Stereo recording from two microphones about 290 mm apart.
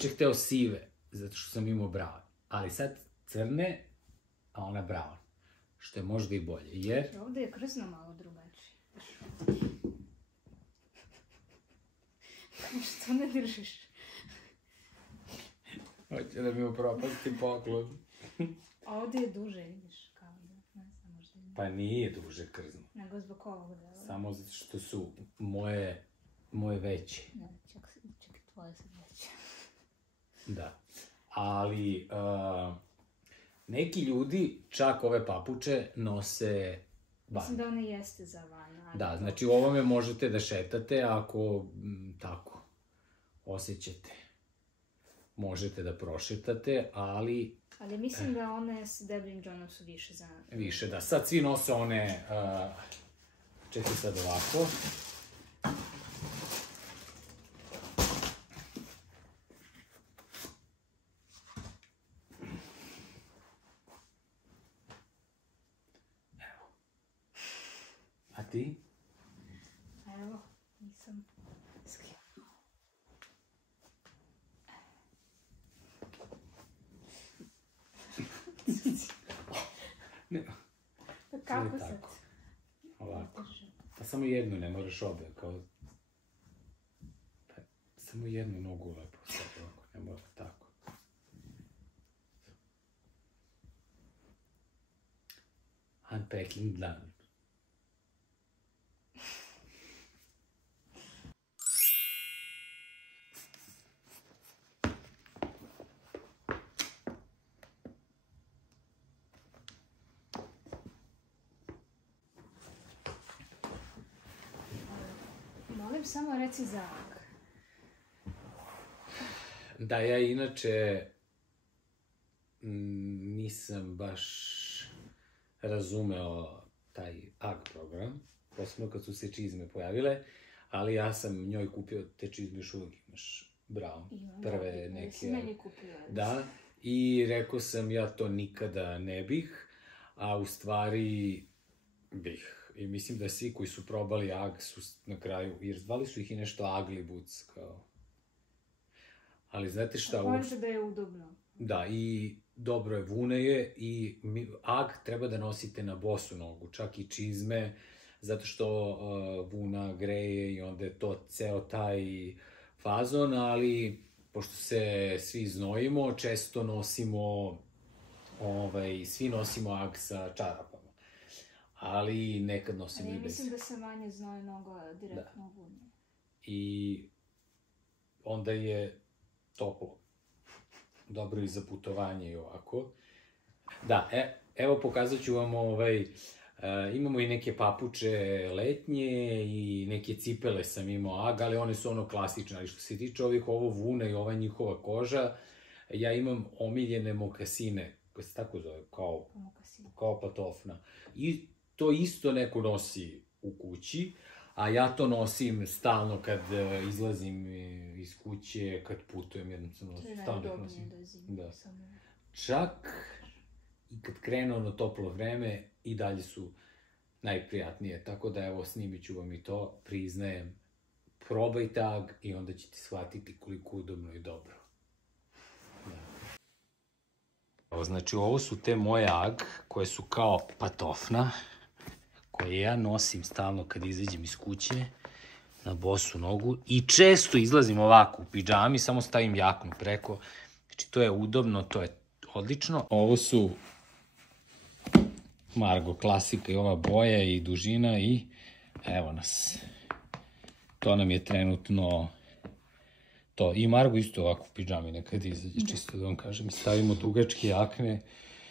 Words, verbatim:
hteo sive, zato što sam imao brave. Ali sad crne, a ona brown. Što je možda i bolje, jer... Ovdje je krsno malo drugačije. Što ne držiš? Hoće da mi upropasti poklon. Ovdje je duže, vidiš, kao da, ne znam, možda ima. Pa nije duže krzno. Nego zbog ovog dela. Samo zato što su moje, moje veće. Ne, čak, čak i tvoje su veće. Da, ali uh, neki ljudi čak ove papuče nose van. Mislim da one jeste za van. Da, znači u ovome možete da šetate ako m, tako osjećate. Možete da prošetate, ali... Ali mislim da one s debljim džonom su više za... Više, da. Sad svi nose one... Uh, čekaj sad ovako. Evo. A ti? Evo, nisam skinuo. Ne. Pa kako sad? Ovako. Pa samo jednu, ne moraš obe, kao... Pa samo jednu nogu lepo sad ovako, ne mora tako. Unpacking done. Molim, samo reci Zak. Da, ja inače nisam baš razumeo taj A G program, posebno kad su se čizme pojavile, ali ja sam njoj kupio te čizme, još uvijek imaš brown, prve neke... Da, i rekao sam ja to nikada ne bih, a u stvari bih. I mislim da svi koji su probali A G su na kraju, jer zvali su ih i nešto ugly boots, kao... Ali znate šta... A pojete da je udobno. Da, i dobro je, vune je, i A G treba da nosite na bosu nogu, čak i čizme, zato što uh, vuna greje i onda je to ceo taj fazon, ali pošto se svi znojimo, često nosimo, ovaj, svi nosimo A G sa čarapama. Ali nekad nosimo i bez. Mislim da se manje znoje noga direktno u vuni. I onda je toplo. Dobro i za putovanje i ovako. Da, e, evo pokazat ću vam ovaj, e, imamo i neke papuče letnje i neke cipele sam imao A G, ali one su ono klasične. Ali što se tiče ovih, ovo vuna i ova njihova koža, ja imam omiljene mokasine, koje se tako zove, kao, kao patofna. I to isto neko nosi u kući, a ja to nosim stalno kad izlazim iz kuće, kad putujem, jednom sam nosim, stalno da nosim. Da. Čak i kad krenu ono toplo vreme, i dalje su najprijatnije. Tako da evo, snimit ću vam i to, priznajem, probajte A G i onda ćete shvatiti koliko udobno i dobro. Da. Znači, ovo su te moje A G koje su kao patofna, koje ja nosim stalno kad izađem iz kuće na bosu nogu i često izlazim ovako u pidžami, samo stavim jaknu preko. Znači, to je udobno, to je odlično. Ovo su Margo klasika i ova boja i dužina i evo nas. To nam je trenutno to. I Margo isto ovako u pidžami nekad izađe, čisto da vam kažem. Stavimo dugačke jakne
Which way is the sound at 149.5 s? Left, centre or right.
Centre.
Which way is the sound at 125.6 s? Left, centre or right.
Centre.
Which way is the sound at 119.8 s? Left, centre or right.
Centre.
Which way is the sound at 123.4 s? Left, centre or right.
Centre.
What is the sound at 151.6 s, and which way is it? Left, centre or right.
Speech, centre.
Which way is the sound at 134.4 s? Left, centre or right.
Centre.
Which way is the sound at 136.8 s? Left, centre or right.
Centre.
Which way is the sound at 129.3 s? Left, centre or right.
Centre.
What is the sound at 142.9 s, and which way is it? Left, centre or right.
Speech, centre.